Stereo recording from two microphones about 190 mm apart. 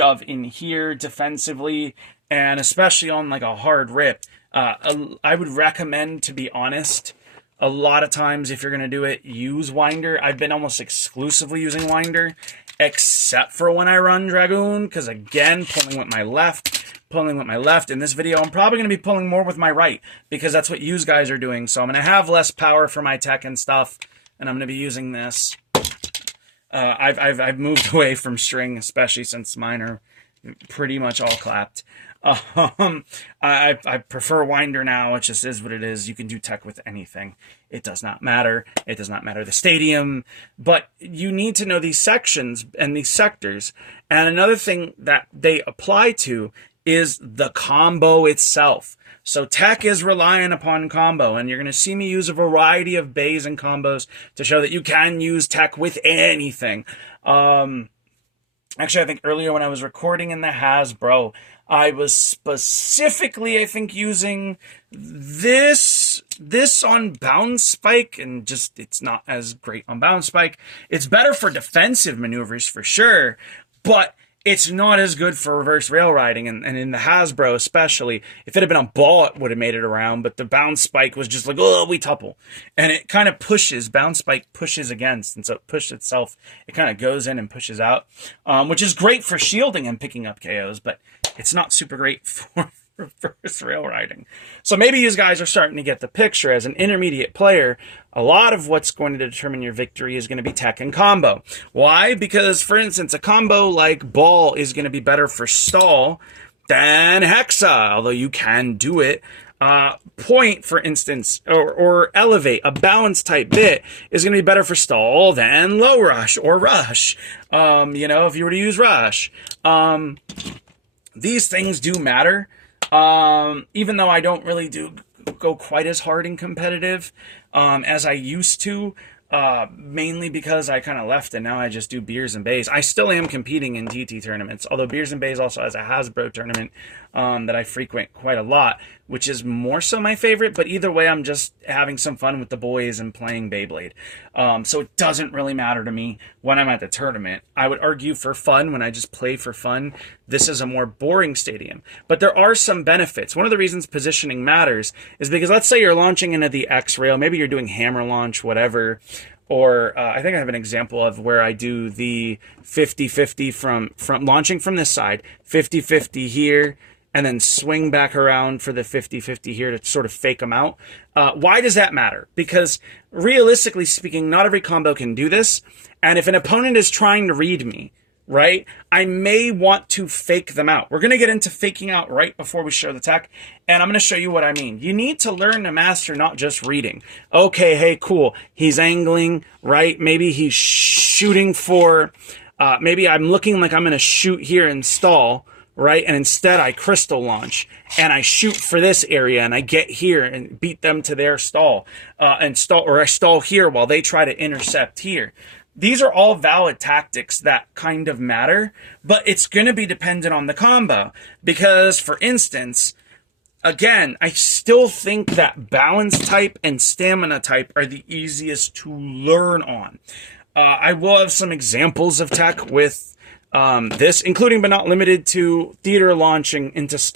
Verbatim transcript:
shove in here defensively, and especially on like a hard rip. Uh, I would recommend, to be honest, a lot of times if you're going to do it, use Winder. I've been almost exclusively using Winder, except for when I run Dragoon, because again, pulling with my left, pulling with my left. In this video, I'm probably going to be pulling more with my right, because that's what you guys are doing. So I'm going to have less power for my tech and stuff, and I'm going to be using this. Uh, I've, I've, I've moved away from string, especially since mine are pretty much all clapped. Um, I, I prefer Winder now. It just is what it is. You can do tech with anything. It does not matter. It does not matter the stadium, but you need to know these sections and these sectors. And another thing that they apply to is the combo itself. So tech is relying upon combo, and you're going to see me use a variety of bays and combos to show that you can use tech with anything. Um, actually, I think earlier when I was recording in the Hasbro, I was specifically, I think, using this, this on Bounce Spike, and just, it's not as great on Bounce Spike. It's better for defensive maneuvers for sure, but it's not as good for reverse rail riding, and, and in the Hasbro especially. If it had been on ball, it would have made it around, but the Bounce Spike was just like, oh, we tuple. And it kind of pushes, Bounce Spike pushes against, and so it pushed itself, it kind of goes in and pushes out, um, which is great for shielding and picking up K Os, but it's not super great for reverse rail riding. So maybe you guys are starting to get the picture. As an intermediate player, a lot of what's going to determine your victory is going to be tech and combo. Why? Because, for instance, a combo like ball is going to be better for stall than Hexa, although you can do it. Uh, point, for instance, or, or elevate, a balance type bit is going to be better for stall than low rush or rush. Um, you know, if you were to use rush. Um, these things do matter. Um, even though I don't really do go quite as hard in competitive, um, as I used to, uh, mainly because I kind of left and now I just do beers and bays. I still am competing in T T tournaments, although Beers and Bays also has a Hasbro tournament, um, that I frequent quite a lot, which is more so my favorite, but either way, I'm just having some fun with the boys and playing Beyblade. Um, so it doesn't really matter to me when I'm at the tournament. I would argue for fun, when I just play for fun, this is a more boring stadium. But there are some benefits. One of the reasons positioning matters is because let's say you're launching into the X rail, maybe you're doing hammer launch, whatever, or uh, I think I have an example of where I do the fifty fifty from, from launching from this side, fifty fifty here, and then swing back around for the fifty fifty here to sort of fake them out. Uh, why does that matter? Because realistically speaking, not every combo can do this. And if an opponent is trying to read me, right, I may want to fake them out. We're going to get into faking out right before we show the tech, and I'm going to show you what I mean. You need to learn to master not just reading. Okay, hey, cool. He's angling, right? Maybe he's shooting for, uh, maybe I'm looking like I'm going to shoot here and stall, right? And instead I crystal launch and I shoot for this area and I get here and beat them to their stall, uh, and stall, or I stall here while they try to intercept here. These are all valid tactics that kind of matter, but it's going to be dependent on the combo. Because, for instance, again, I still think that balance type and stamina type are the easiest to learn on. Uh, I will have some examples of tech with um, this, including but not limited to theater launching into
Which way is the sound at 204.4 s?
50° right (ahead or behind).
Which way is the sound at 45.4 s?
55° right (ahead or behind).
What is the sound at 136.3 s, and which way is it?
Speech, 45° right (ahead or behind).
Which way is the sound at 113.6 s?
45° right (ahead or behind).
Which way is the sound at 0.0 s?
25° right (ahead or behind).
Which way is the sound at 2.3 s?
50° right (ahead or behind).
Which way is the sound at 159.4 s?
50° right (ahead or behind).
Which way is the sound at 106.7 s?
60° right (ahead or behind).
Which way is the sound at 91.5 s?
60° right (ahead or behind).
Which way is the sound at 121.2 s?
50° right (ahead or behind).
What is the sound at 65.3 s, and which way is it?
Speech, 60° right (ahead or behind).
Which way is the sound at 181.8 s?
50° right (ahead or behind).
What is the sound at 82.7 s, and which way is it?
Speech, 55° right (ahead or behind).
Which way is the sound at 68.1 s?
50° right (ahead or behind).